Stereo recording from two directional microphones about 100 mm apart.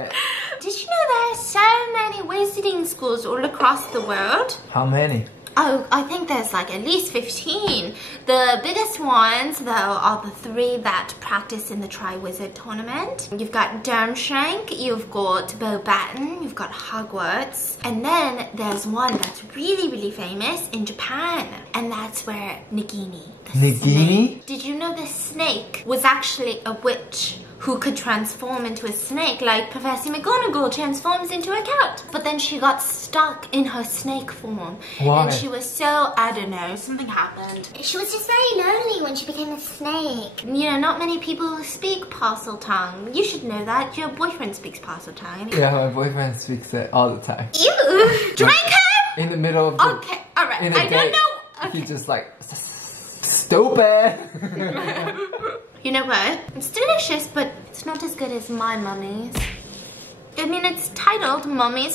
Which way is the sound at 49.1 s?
25° left (ahead or behind).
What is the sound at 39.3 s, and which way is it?
A woman's voice, 25° left (ahead or behind).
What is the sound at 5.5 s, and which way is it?
A woman's voice, 10° left (ahead or behind).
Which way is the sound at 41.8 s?
10° left (ahead or behind).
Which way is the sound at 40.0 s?
10° left (ahead or behind).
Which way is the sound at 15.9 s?
5° left (ahead or behind).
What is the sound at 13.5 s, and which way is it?
A woman's voice, 5° left (ahead or behind).